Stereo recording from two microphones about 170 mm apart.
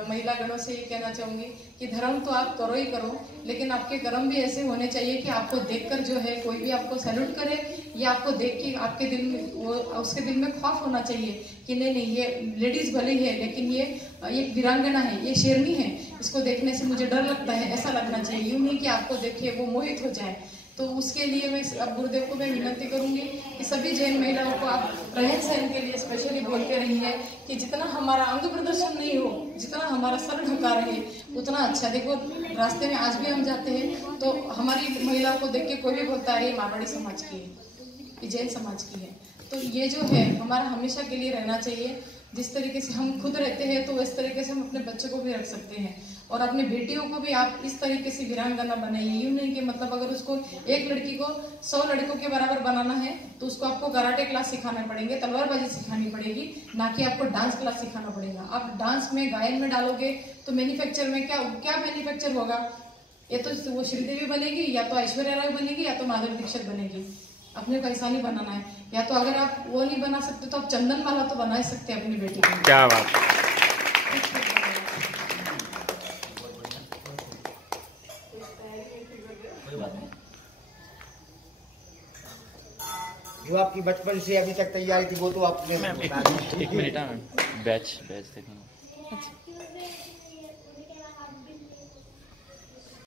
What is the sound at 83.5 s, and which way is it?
A man's voice, 70° right (ahead or behind).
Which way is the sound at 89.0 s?
30° right (ahead or behind).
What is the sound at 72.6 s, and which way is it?
Speech, 15° right (ahead or behind).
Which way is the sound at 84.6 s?
30° right (ahead or behind).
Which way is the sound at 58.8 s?
5° right (ahead or behind).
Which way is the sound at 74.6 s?
Centre (ahead or behind).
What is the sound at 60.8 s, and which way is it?
A woman's voice, 5° right (ahead or behind).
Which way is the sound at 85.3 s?
50° right (ahead or behind).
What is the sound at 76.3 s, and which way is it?
Tap, centre (ahead or behind).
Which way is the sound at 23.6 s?
5° right (ahead or behind).